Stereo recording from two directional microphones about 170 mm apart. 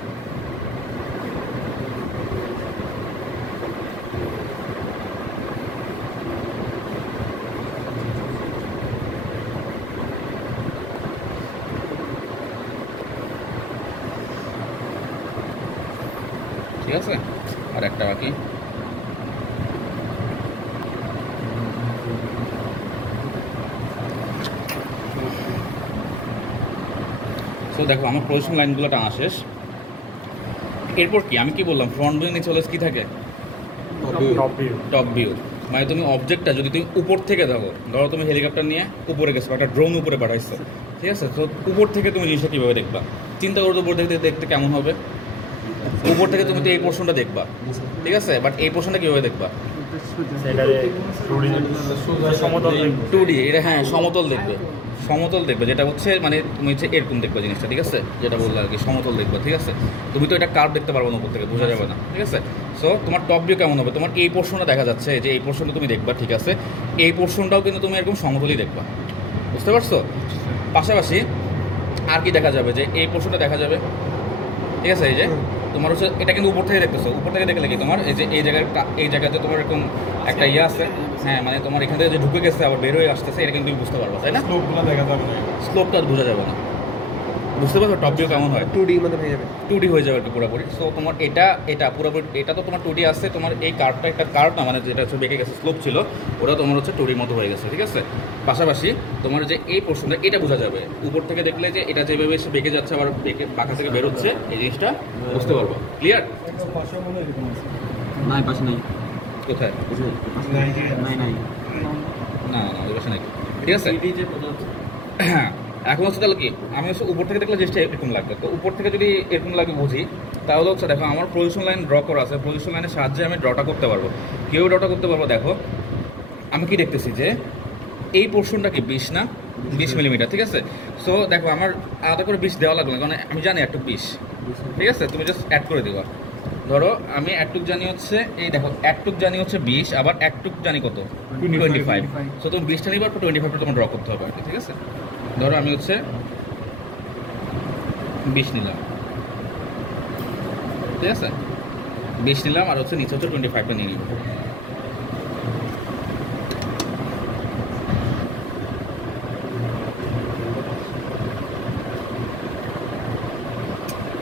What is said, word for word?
ঠিক আছে, আর একটা বাকি। তো দেখো আমার পজিশন লাইনগুলো টানা শেষ। এরপর কি আমি কি বললাম, ফ্রন্ট ভিউ নিচে হলে কি থাকে, টপ ভিউ। মানে তুমি অবজেক্টটা যদি তুমি উপর থেকে দেখো, ধরো তুমি হেলিকপ্টার নিয়ে উপরে গেছো, একটা ড্রোন উপরে পাঠাইছো, ঠিক আছে, তো উপর থেকে তুমি জিনিসটা কীভাবে দেখবা, চিন্তা করো উপর থেকে দেখতে কেমন হবে। উপর থেকে তুমি তো এই পোর্শনটা দেখবা, ঠিক আছে, বাট এই পোর্শনটা কীভাবে দেখবা, টু ডি, এটা হ্যাঁ সমতল দেখবে, সমতল দেখবে, যেটা হচ্ছে মানে তুমি হচ্ছে এরকম দেখবে জিনিসটা, ঠিক আছে, যেটা বললো আর কি সমতল দেখবে, ঠিক আছে। তুমি তো এটা কার্ভ দেখতে পারবো না উপর থেকে, বোঝা যাবে না, ঠিক আছে। সো তোমার টপ ভিউ কেমন হবে, তোমার এই পোর্শনটা দেখা যাচ্ছে, যে এই পোর্শনটা তুমি দেখবা, ঠিক আছে, এই পোর্শনটাও কিন্তু তুমি এরকম সমতলই দেখবা, বুঝতে পারছো। পাশাপাশি আর কি দেখা যাবে, যে এই পোর্শনটা দেখা যাবে, ঠিক আছে, এই যে তোমার হচ্ছে এটা কিন্তু উপর থেকে দেখতেছো, উপর থেকে দেখলে কি তোমার এই যে এই জায়গায় এই জায়গাতে তোমার এরকম একটা ইয়ে আছে, হ্যাঁ, মানে তোমার এখান থেকে যে ঢুকে গেছে আবার বের হয়ে আসতেছে, এটা কিন্তু তুমি বুঝতে পারবা, তাই না, স্লোপগুলো দেখা যাবে না, স্লোপটা বোঝা যাবে না, বুঝতে পারছো। টপ ভিউ কেমন হয়, টু ডি মানে হয়ে যাবে, টু ডি হয়ে যাবে আর কি পুরোপুরি। সো তোমার এটা এটা পুরোপুরি এটা তো তোমার টু ডি আসছে, তোমার এই কার্ভটা একটা কার্ভ না, মানে যেটা হচ্ছে বেঁকে গেছে, স্লোপ ছিল, ওটা তোমার হচ্ছে টু ডির মতো হয়ে গেছে, ঠিক আছে। পাশাপাশি তোমার যে এই পোর্শনটা এটা বোঝা যাবে, উপর থেকে দেখলে যে এটা যেভাবে এসে বেঁকে যাচ্ছে আবার বেঁকে পাখা থেকে বেরোচ্ছে, এই জিনিসটা বুঝতে পারবো, ক্লিয়ার। নাই পাশে নাই, কোথায় নাই নাই না না ওই পাশে নাই, ঠিক আছে। হ্যাঁ, এখন হচ্ছে তাহলে কি আমি হচ্ছে উপর থেকে দেখলে জিনিসটা এরকম লাগবে, তো উপর থেকে যদি এরকম লাগে বুঝি, তাহলে হচ্ছে দেখো আমার পজিশন লাইন ড্র করা আছে, পজিশন লাইনের সাহায্যে আমি ড্রটা করতে পারবো। কেউ ড্রটা করতে পারবো, দেখো আমি কি দেখতেছি যে এই পোর্শনটা কি বিশ না, বিশ মিলিমিটার, ঠিক আছে। সো দেখো আমার আলাদা করে বিশ দেওয়া লাগবে না, কারণ আমি জানি একটু বিশ, ঠিক আছে, তুমি জাস্ট অ্যাড করে দিবা। ধরো আমি একটুক জানি হচ্ছে এই দেখো একটুক জানি হচ্ছে বিশ, আবার একটুক জানি কত টোয়েন্টি ফাইভ। সো তুমি বিশটা নিবার পর টোয়েন্টি ফাইভটা তোমার ড্র করতে হবে আর কি, ঠিক আছে। ধরো আমি হচ্ছে বিশ নিলাম, ঠিক আছে, বিশ নিলাম, আর হচ্ছে নিচে হচ্ছে টোয়েন্টি ফাইভটা নিয়ে নিব।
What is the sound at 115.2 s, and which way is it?
A man's voice, 75° left (ahead or behind).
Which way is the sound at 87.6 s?
55° left (ahead or behind).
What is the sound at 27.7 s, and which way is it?
Speech, 55° left (ahead or behind).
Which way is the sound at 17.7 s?
70° left (ahead or behind).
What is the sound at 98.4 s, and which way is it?
A man's voice, 70° left (ahead or behind).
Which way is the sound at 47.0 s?
60° left (ahead or behind).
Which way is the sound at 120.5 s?
90° left.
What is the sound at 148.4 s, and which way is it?
A man's voice, 60° left (ahead or behind).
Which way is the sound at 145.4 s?
60° left (ahead or behind).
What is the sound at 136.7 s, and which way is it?
Speech, 60° left (ahead or behind).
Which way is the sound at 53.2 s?
65° left (ahead or behind).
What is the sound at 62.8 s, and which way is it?
Speech, 65° left (ahead or behind).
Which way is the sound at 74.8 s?
65° left (ahead or behind).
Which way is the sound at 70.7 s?
65° left (ahead or behind).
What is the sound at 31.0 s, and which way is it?
A man's voice, 50° left (ahead or behind).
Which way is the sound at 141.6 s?
80° left.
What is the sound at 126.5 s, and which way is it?
Speech, 70° left (ahead or behind).